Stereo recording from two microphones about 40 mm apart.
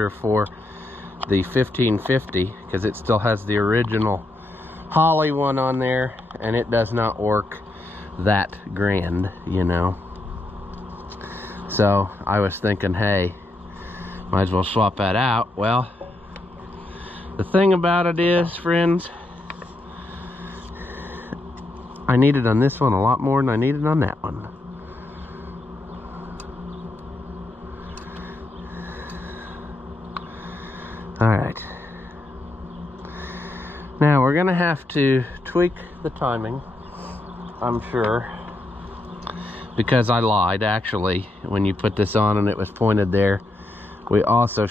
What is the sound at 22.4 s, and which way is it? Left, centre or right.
Speech, right.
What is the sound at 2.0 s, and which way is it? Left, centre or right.
Speech, right.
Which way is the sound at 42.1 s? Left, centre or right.
Right.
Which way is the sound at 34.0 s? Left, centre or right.
Right.